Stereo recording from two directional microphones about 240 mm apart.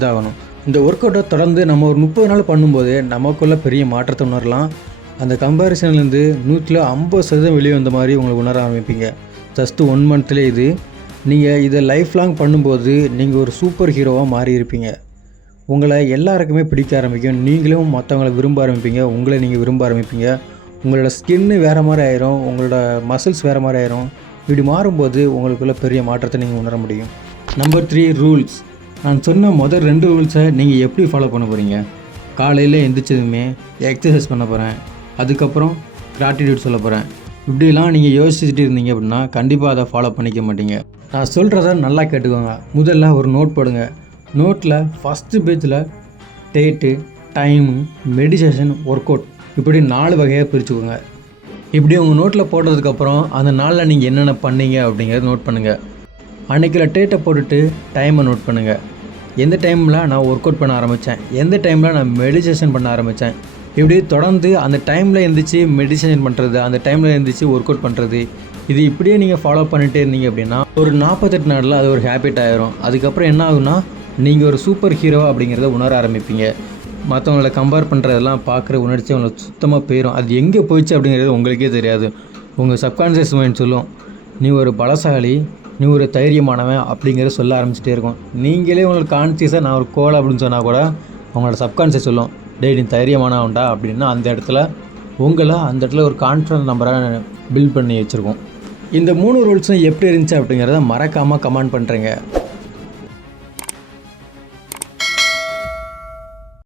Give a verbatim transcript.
இதாகணும். இந்த ஒர்க் அவுட்டை தொடர்ந்து நம்ம ஒரு முப்பது நாள் பண்ணும்போது நமக்குள்ளே பெரிய மாற்றத்தை உணரலாம். அந்த கம்பேரிசன்லேருந்து நூற்றில் ஐம்பது சதவீதம் வெளியே வந்த மாதிரி உங்களுக்கு உணர ஆரம்பிப்பீங்க. ஜஸ்ட்டு ஒன் மந்த்லேயே இது நீங்கள் இதை லைஃப் லாங் பண்ணும்போது நீங்கள் ஒரு சூப்பர் ஹீரோவாக மாறி இருப்பீங்க. உங்களை எல்லாருக்குமே பிடிக்க ஆரம்பிக்கும். நீங்களும் மற்றவங்களை விரும்ப ஆரம்பிப்பீங்க. உங்களை நீங்கள் விரும்ப ஆரம்பிப்பீங்க. உங்களோட ஸ்கின்னு வேறு மாதிரி ஆயிரும். உங்களோட மசில்ஸ் வேறு மாதிரி ஆயிரும். இப்படி மாறும்போது உங்களுக்குள்ள பெரிய மாற்றத்தை நீங்கள் உணர முடியும். Number three, rules. நான் சொன்ன முதல் ரெண்டு ரூல்ஸை நீங்கள் எப்படி ஃபாலோ பண்ண போகிறீங்க? காலையில் எந்திரிச்சதுமே எக்ஸசைஸ் பண்ண போகிறேன், அதுக்கப்புறம் கிராட்டிடியூட் சொல்ல போகிறேன், இப்படிலாம் நீங்கள் யோசிச்சுட்டு இருந்தீங்க அப்படின்னா கண்டிப்பாக அதை ஃபாலோ பண்ணிக்க மாட்டீங்க. நான் சொல்கிறத நல்லா கேட்டுக்கோங்க. முதல்ல ஒரு நோட் போடுங்க. நோட்டில் ஃபஸ்ட்டு பேஜில் date, time, meditation, work out இப்படி நாலு வகையாக பிரிச்சுக்கோங்க. இப்படி உங்கள் நோட்டில் போட்டதுக்கப்புறம் அந்த நாளில் நீங்கள் என்னென்ன பண்ணீங்க அப்படிங்கிறத நோட் பண்ணுங்கள். அன்றைக்கில் டேட்டை போட்டுட்டு டைமை நோட் பண்ணுங்கள். எந்த டைமில் நான் ஒர்க் அவுட் பண்ண ஆரம்பித்தேன், எந்த டைமில் நான் மெடிடேஷன் பண்ண ஆரம்பித்தேன், இப்படி தொடர்ந்து அந்த டைமில் எழுந்திரிச்சு மெடிடேஷன் பண்ணுறது, அந்த டைமில் எழுந்திரிச்சு ஒர்க் அவுட் பண்ணுறது, இது இப்படியே நீங்கள் ஃபாலோ பண்ணிகிட்டே இருந்தீங்க அப்படின்னா ஒரு நாற்பத்தெட்டு நாளில் அது ஒரு ஹேபிட் ஆகிரும். அதுக்கப்புறம் என்ன ஆகுனா நீங்கள் ஒரு சூப்பர் ஹீரோ அப்படிங்கிறத உணர ஆரம்பிப்பீங்க. மற்றவங்களை கம்பேர் பண்ணுறதெல்லாம் பார்க்குற உணர்ச்சி அவங்களுக்கு சுத்தமாக போயிடும். அது எங்கே போயிடுச்சு அப்படிங்கிறது உங்களுக்கே தெரியாது. உங்கள் சப்கான்ஷியஸ் மைண்ட் சொல்லும், நீ ஒரு பலசாலி, நீ ஒரு தைரியமானவன் அப்படிங்கிறத சொல்ல ஆரம்பிச்சிட்டே இருக்கும். நீங்களே உங்களுக்கு கான்சியஸாக நான் ஒரு கோலை அப்படின்னு சொன்னால் கூட அவங்களோட சப்கான்ஷியஸ் சொல்லும், டேய் நீ தைரியமானவன்டா அப்படின்னா அந்த இடத்துல உங்களை அந்த இடத்துல ஒரு கான்ஃபிடன்ஸ் நம்பராக பில்ட் பண்ணி வச்சுருக்கோம். இந்த மூணு ரூல்ஸும் எப்படி இருந்துச்சு அப்படிங்கிறத மறக்காமல் கமெண்ட் பண்ணுறேங்க.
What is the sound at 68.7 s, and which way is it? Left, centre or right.
Speech, right.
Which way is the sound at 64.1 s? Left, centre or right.
Right.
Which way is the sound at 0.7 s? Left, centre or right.
Right.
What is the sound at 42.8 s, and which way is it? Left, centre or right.
Speech, right.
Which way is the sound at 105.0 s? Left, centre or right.
Centre.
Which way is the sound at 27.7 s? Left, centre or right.
Right.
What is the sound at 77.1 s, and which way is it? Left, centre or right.
Speech, right.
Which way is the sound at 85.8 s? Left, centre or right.
Right.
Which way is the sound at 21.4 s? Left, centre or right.
Right.